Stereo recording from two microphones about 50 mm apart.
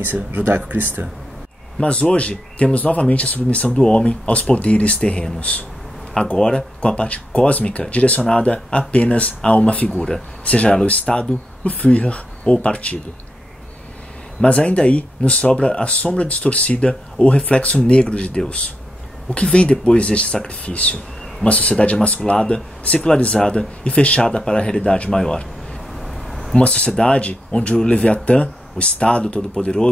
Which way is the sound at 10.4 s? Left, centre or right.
Left.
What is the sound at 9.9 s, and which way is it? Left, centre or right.
Speech, centre.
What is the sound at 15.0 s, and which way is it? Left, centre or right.
Speech, left.